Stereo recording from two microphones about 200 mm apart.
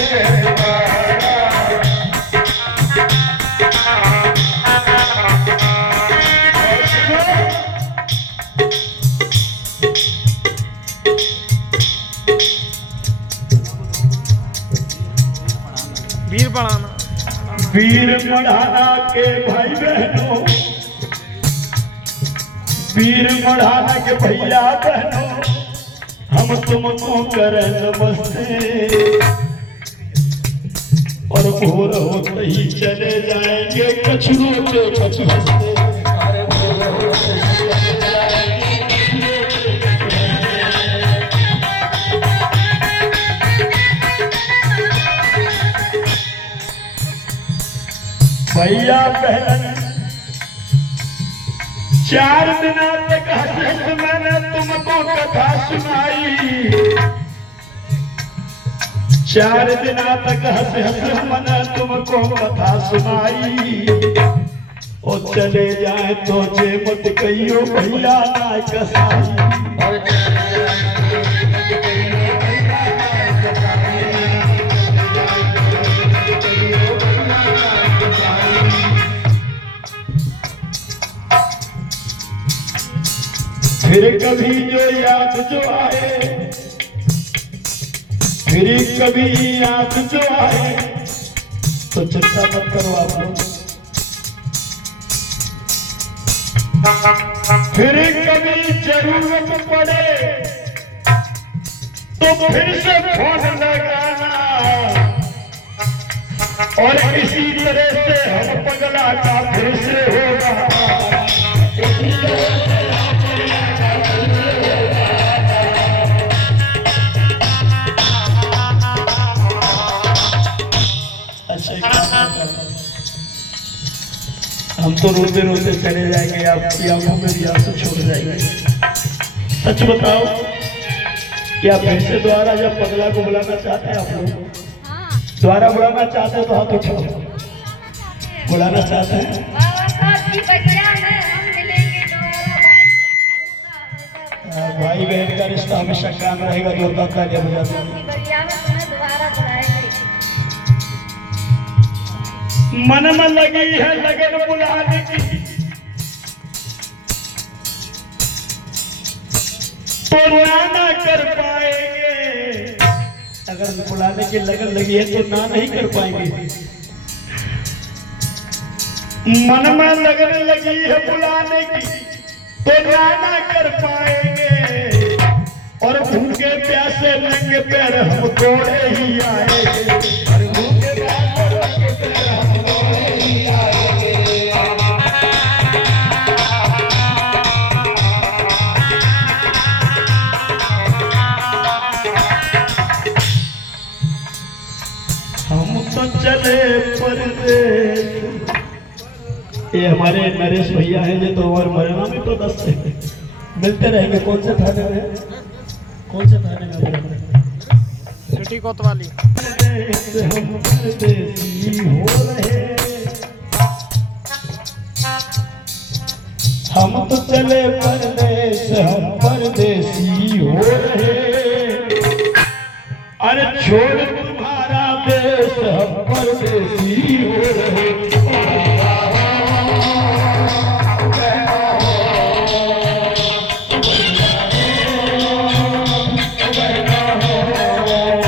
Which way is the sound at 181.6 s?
20° left (ahead or behind).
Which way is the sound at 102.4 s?
15° right (ahead or behind).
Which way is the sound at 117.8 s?
30° left (ahead or behind).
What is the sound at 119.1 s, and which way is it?
Music, 15° left (ahead or behind).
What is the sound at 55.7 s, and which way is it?
Music, 10° right (ahead or behind).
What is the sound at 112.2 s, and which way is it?
Music, 25° left (ahead or behind).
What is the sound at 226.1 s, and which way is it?
Music, 30° left (ahead or behind).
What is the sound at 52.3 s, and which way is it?
Music, 5° right (ahead or behind).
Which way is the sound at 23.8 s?
15° right (ahead or behind).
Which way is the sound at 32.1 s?
30° left (ahead or behind).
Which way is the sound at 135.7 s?
10° right (ahead or behind).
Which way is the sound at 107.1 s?
15° right (ahead or behind).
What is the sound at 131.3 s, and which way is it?
Speech, 25° right (ahead or behind).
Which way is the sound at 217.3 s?
20° right (ahead or behind).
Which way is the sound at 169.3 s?
20° right (ahead or behind).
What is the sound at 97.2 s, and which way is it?
Music, 20° right (ahead or behind).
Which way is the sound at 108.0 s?
15° right (ahead or behind).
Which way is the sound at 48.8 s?
10° right (ahead or behind).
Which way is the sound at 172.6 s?
20° right (ahead or behind).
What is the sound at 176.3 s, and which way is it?
A man's voice, 20° right (ahead or behind).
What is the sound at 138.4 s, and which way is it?
Music, 40° left (ahead or behind).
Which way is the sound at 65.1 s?
10° right (ahead or behind).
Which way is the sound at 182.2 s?
40° left (ahead or behind).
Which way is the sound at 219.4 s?
Centre (ahead or behind).